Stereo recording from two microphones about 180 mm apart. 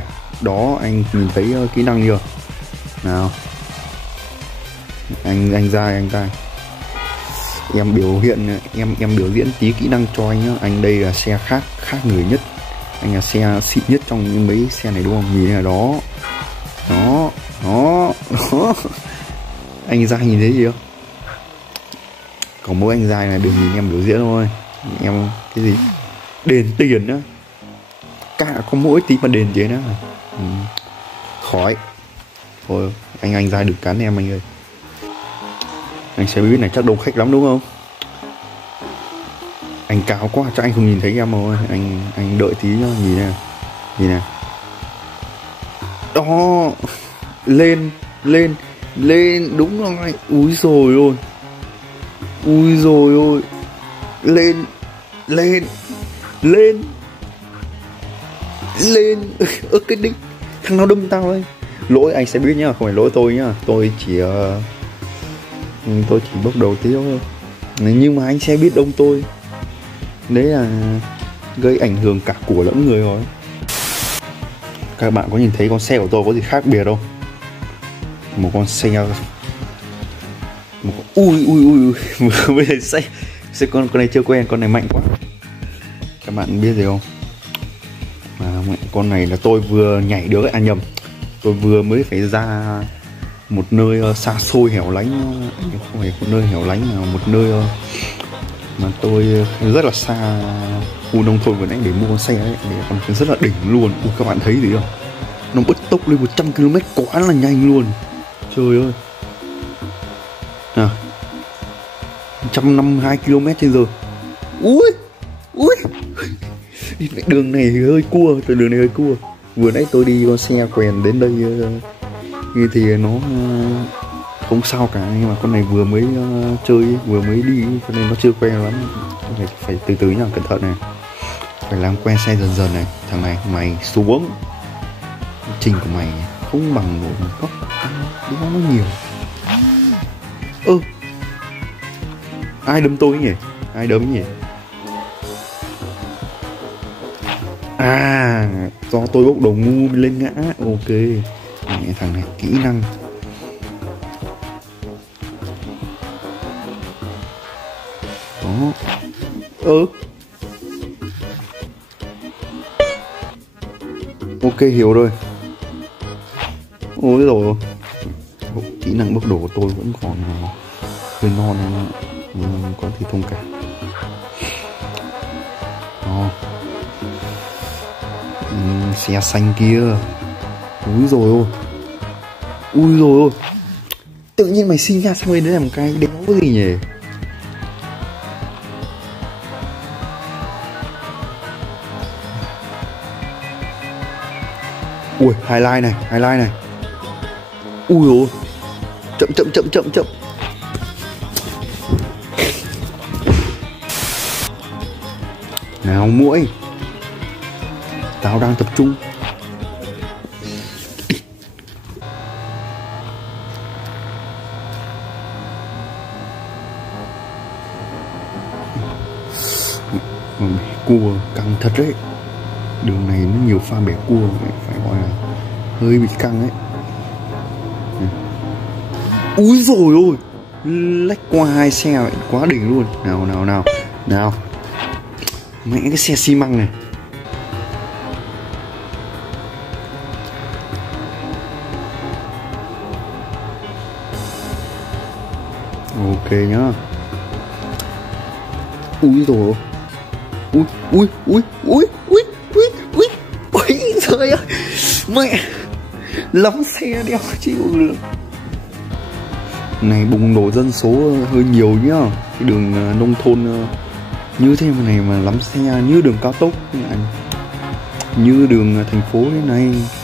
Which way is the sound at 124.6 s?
5° left (ahead or behind).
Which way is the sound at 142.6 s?
10° left (ahead or behind).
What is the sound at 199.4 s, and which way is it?
Speech, centre (ahead or behind).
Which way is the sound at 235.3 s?
Centre (ahead or behind).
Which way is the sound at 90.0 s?
5° left (ahead or behind).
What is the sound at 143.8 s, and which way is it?
Speech, 5° right (ahead or behind).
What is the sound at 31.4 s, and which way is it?
Speech, 25° left (ahead or behind).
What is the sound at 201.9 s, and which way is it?
Music, centre (ahead or behind).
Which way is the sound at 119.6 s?
20° left (ahead or behind).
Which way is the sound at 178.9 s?
10° right (ahead or behind).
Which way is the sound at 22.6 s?
15° left (ahead or behind).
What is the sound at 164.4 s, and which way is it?
Speech, 10° left (ahead or behind).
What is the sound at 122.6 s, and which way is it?
Speech, centre (ahead or behind).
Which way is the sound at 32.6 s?
Centre (ahead or behind).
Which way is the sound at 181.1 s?
20° left (ahead or behind).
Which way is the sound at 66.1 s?
5° left (ahead or behind).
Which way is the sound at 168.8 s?
Centre (ahead or behind).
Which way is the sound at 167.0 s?
Centre (ahead or behind).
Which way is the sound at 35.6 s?
15° left (ahead or behind).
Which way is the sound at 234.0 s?
20° right (ahead or behind).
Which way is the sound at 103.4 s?
Centre (ahead or behind).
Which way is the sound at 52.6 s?
5° left (ahead or behind).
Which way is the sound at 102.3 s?
25° left (ahead or behind).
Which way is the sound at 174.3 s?
10° left (ahead or behind).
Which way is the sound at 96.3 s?
5° left (ahead or behind).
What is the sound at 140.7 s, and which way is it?
Speech, centre (ahead or behind).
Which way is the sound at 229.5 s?
10° right (ahead or behind).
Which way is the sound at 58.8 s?
10° left (ahead or behind).